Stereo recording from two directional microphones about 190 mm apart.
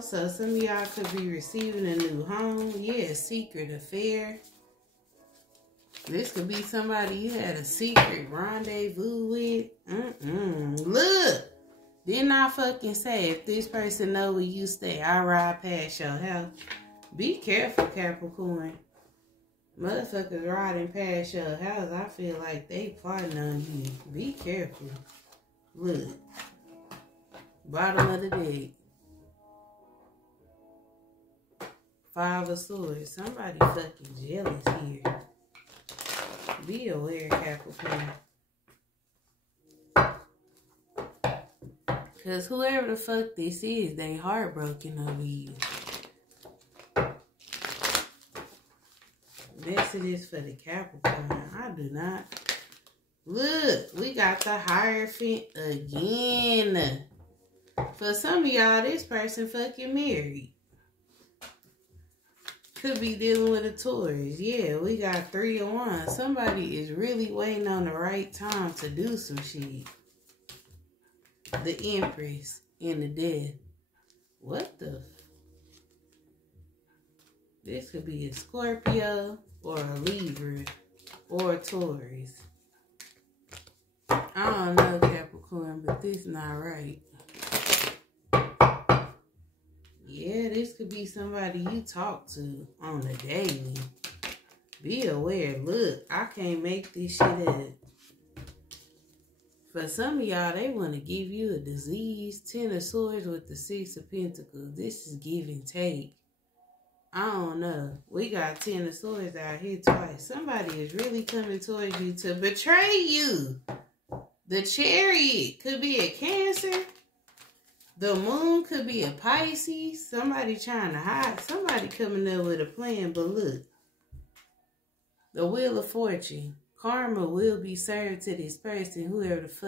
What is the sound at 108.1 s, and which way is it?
Speech, 10° right (ahead or behind).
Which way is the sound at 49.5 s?
10° right (ahead or behind).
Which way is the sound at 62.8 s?
10° right (ahead or behind).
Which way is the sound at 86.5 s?
10° right (ahead or behind).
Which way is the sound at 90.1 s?
15° right (ahead or behind).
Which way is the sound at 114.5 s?
15° right (ahead or behind).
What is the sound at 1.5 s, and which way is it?
Speech, 15° right (ahead or behind).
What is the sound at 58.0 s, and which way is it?
Speech, 15° right (ahead or behind).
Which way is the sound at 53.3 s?
15° right (ahead or behind).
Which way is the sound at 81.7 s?
20° right (ahead or behind).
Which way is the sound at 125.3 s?
10° right (ahead or behind).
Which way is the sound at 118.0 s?
15° right (ahead or behind).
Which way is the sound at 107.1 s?
15° right (ahead or behind).